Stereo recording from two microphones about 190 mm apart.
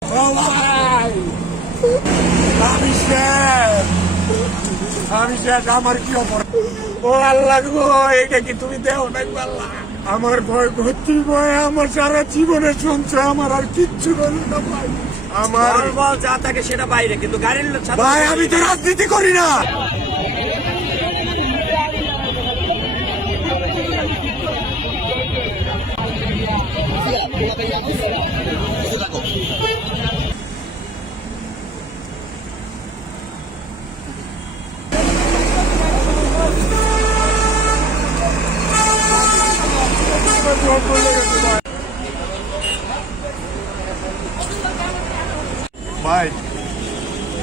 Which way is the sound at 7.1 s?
Centre (ahead or behind).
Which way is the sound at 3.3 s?
10° right (ahead or behind).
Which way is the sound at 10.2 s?
5° right (ahead or behind).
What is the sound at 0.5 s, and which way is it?
Hubbub, 30° left (ahead or behind).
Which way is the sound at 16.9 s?
10° right (ahead or behind).